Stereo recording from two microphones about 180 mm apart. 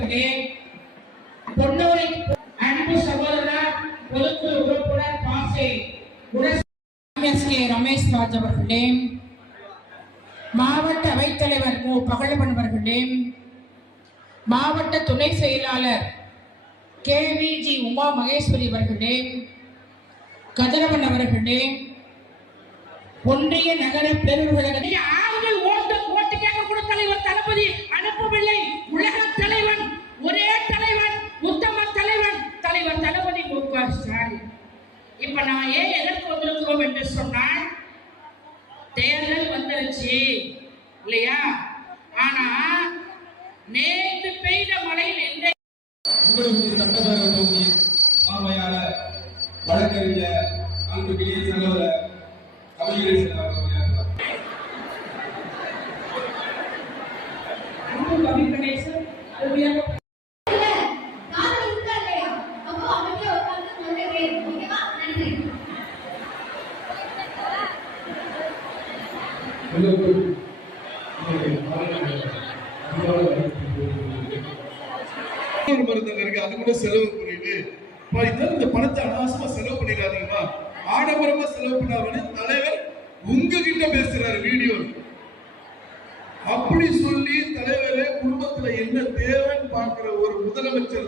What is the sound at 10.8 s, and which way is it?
A woman's voice, 15° left (ahead or behind).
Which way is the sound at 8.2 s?
Centre (ahead or behind).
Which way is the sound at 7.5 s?
Centre (ahead or behind).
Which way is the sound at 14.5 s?
Centre (ahead or behind).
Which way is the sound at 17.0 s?
10° right (ahead or behind).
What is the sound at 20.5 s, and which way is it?
A woman's voice, 30° right (ahead or behind).